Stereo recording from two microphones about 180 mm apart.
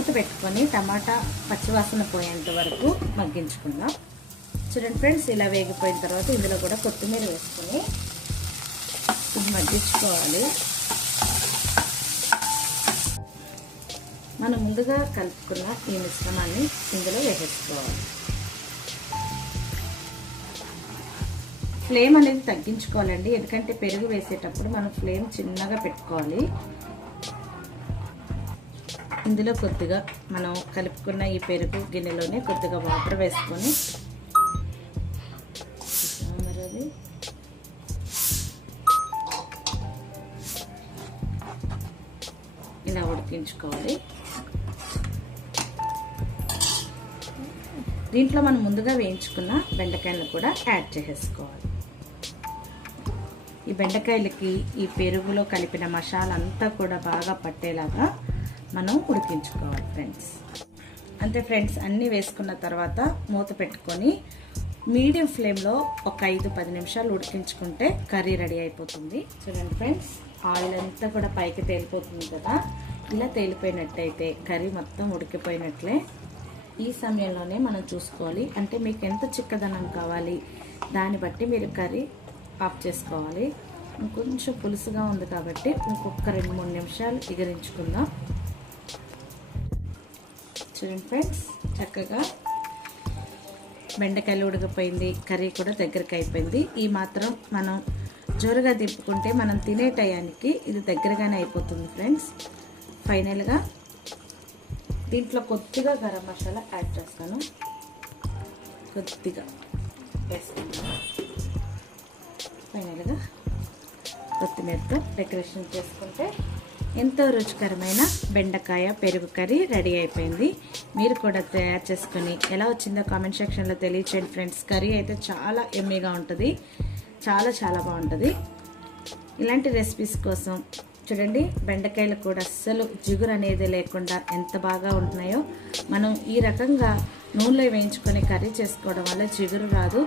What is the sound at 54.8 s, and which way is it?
A woman's voice, 65° left (ahead or behind).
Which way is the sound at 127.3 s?
75° left (ahead or behind).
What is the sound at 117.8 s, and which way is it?
Speech, centre (ahead or behind).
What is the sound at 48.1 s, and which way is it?
Speech, 60° left (ahead or behind).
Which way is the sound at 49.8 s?
60° left (ahead or behind).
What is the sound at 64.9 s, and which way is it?
Speech, 70° left (ahead or behind).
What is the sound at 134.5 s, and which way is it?
Speech, 55° left (ahead or behind).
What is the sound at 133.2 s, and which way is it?
Speech, 70° left (ahead or behind).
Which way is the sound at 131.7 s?
65° left (ahead or behind).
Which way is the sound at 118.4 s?
65° left (ahead or behind).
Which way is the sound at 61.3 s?
65° left (ahead or behind).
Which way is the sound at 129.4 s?
65° left (ahead or behind).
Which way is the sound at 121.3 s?
65° left (ahead or behind).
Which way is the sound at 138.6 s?
75° left (ahead or behind).